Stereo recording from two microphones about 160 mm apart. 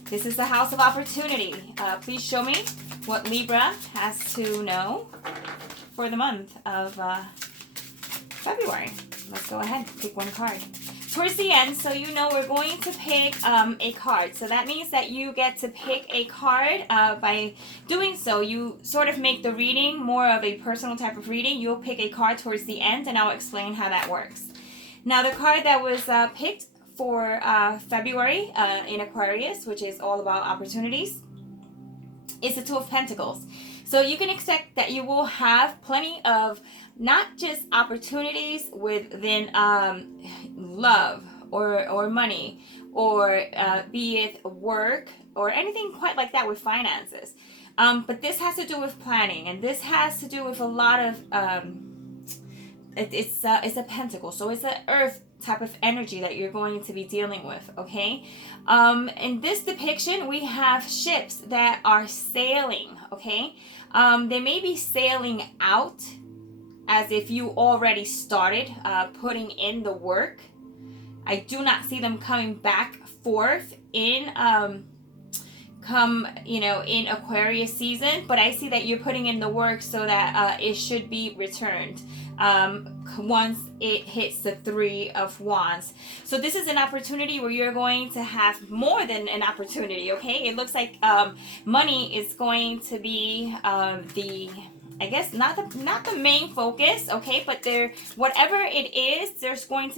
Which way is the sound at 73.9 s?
30° left (ahead or behind).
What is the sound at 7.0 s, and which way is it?
A woman's voice, 30° left (ahead or behind).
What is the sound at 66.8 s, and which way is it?
A woman's voice, 30° left (ahead or behind).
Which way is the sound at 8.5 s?
35° left (ahead or behind).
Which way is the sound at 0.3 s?
30° left (ahead or behind).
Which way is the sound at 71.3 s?
35° left (ahead or behind).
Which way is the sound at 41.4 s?
30° left (ahead or behind).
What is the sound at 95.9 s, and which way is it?
Speech, 30° left (ahead or behind).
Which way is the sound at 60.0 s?
30° left (ahead or behind).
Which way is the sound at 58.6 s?
35° left (ahead or behind).